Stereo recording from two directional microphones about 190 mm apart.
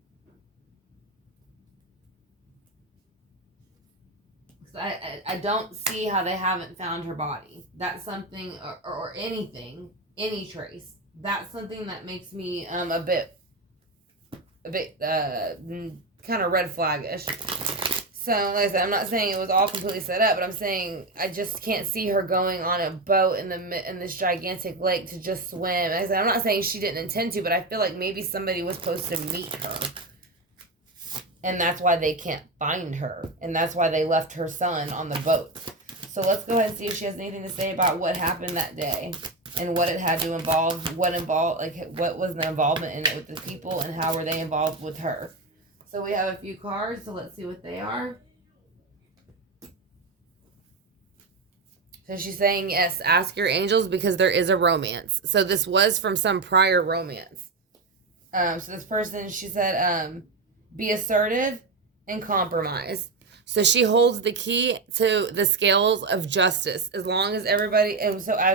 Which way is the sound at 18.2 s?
50° right (ahead or behind).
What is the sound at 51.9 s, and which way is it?
A woman's voice, 50° right (ahead or behind).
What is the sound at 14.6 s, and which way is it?
Speech, 50° right (ahead or behind).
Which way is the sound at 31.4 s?
40° right (ahead or behind).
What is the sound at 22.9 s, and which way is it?
Speech, 50° right (ahead or behind).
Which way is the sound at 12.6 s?
45° right (ahead or behind).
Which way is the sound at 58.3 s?
45° right (ahead or behind).